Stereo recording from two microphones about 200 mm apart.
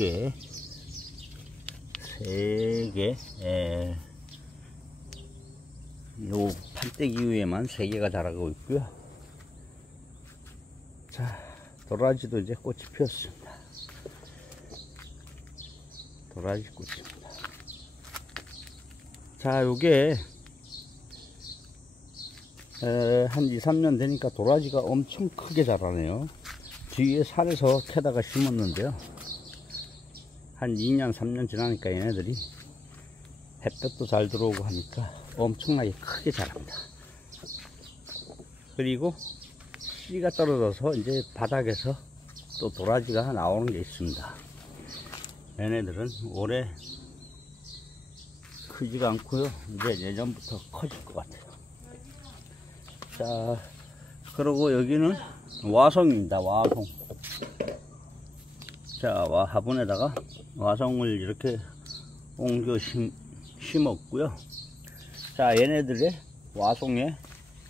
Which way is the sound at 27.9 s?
25° left (ahead or behind).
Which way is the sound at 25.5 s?
40° left (ahead or behind).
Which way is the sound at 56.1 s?
20° right (ahead or behind).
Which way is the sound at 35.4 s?
25° left (ahead or behind).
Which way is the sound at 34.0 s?
30° left (ahead or behind).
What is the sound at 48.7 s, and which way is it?
Speech, 15° left (ahead or behind).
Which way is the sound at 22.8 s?
20° left (ahead or behind).